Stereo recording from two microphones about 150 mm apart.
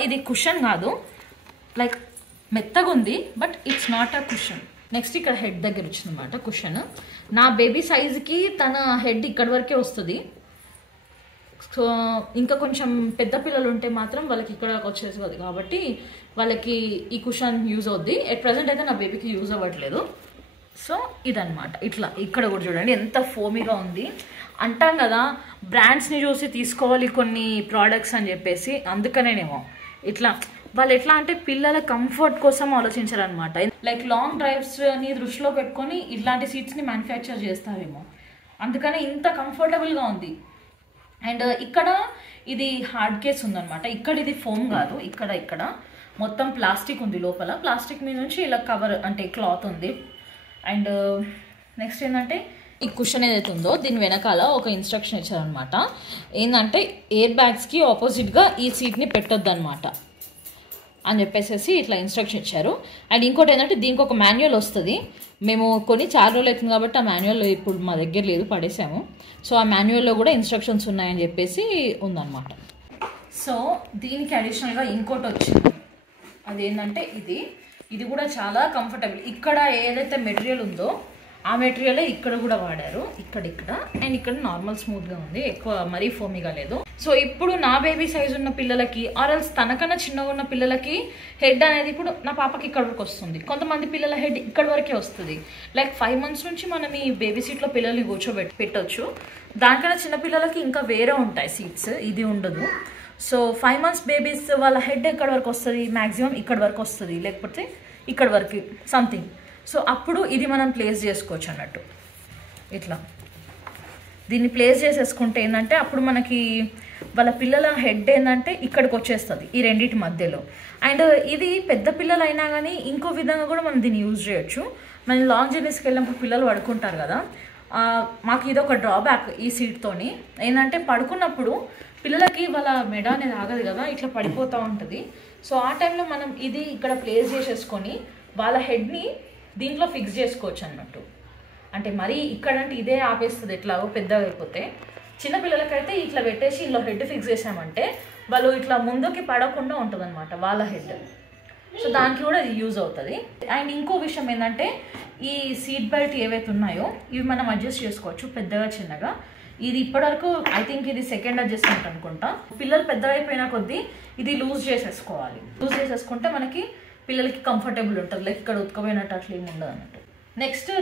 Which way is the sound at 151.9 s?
Centre (ahead or behind).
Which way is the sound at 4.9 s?
30° left (ahead or behind).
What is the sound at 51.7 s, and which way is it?
A woman's voice, 15° left (ahead or behind).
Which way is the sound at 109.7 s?
15° left (ahead or behind).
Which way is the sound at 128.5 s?
20° left (ahead or behind).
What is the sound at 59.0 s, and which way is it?
A woman's voice, 35° left (ahead or behind).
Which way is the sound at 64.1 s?
40° left (ahead or behind).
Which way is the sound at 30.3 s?
50° left (ahead or behind).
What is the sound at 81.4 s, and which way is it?
A woman's voice, 10° left (ahead or behind).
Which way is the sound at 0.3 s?
40° left (ahead or behind).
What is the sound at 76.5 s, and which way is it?
A woman's voice, 20° left (ahead or behind).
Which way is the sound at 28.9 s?
60° left (ahead or behind).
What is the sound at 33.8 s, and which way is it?
A woman's voice, centre (ahead or behind).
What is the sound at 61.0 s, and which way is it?
A woman's voice, 40° left (ahead or behind).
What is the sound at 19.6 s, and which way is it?
A woman's voice, 40° left (ahead or behind).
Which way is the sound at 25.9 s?
50° left (ahead or behind).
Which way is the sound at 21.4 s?
30° left (ahead or behind).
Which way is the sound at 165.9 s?
5° left (ahead or behind).